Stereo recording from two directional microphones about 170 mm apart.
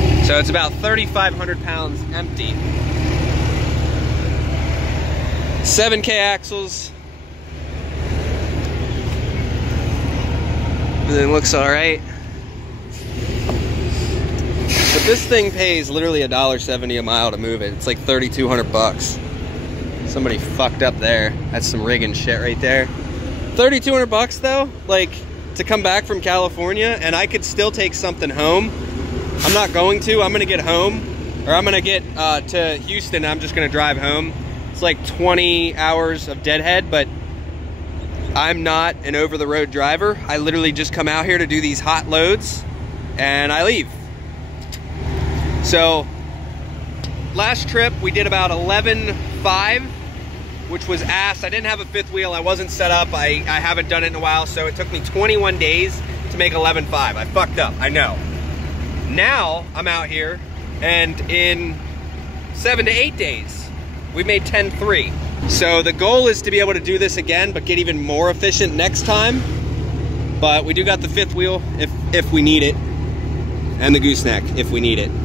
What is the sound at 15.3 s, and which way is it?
Speech, 5° right (ahead or behind).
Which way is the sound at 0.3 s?
10° right (ahead or behind).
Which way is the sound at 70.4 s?
35° right (ahead or behind).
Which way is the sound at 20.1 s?
10° right (ahead or behind).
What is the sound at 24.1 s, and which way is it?
Speech, 15° right (ahead or behind).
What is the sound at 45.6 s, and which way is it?
Speech, 15° right (ahead or behind).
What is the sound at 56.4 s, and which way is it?
Speech, 5° right (ahead or behind).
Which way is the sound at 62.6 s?
Centre (ahead or behind).